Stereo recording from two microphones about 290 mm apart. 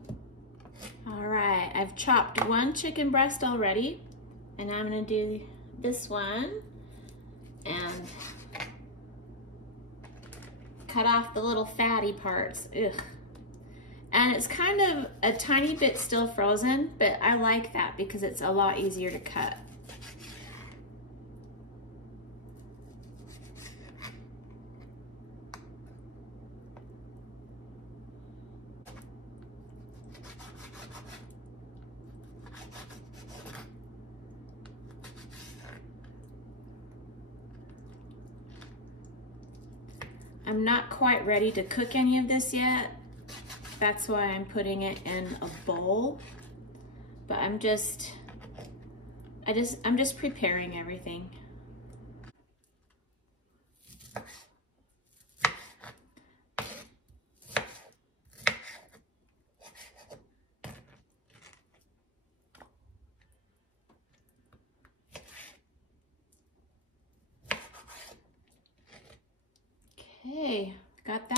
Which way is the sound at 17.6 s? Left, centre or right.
Left.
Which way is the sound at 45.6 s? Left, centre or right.
Left.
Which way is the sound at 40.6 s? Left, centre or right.
Left.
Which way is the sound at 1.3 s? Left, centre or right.
Left.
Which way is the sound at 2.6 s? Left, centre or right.
Left.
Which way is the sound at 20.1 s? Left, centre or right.
Centre.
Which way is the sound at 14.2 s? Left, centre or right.
Left.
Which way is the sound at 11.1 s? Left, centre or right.
Left.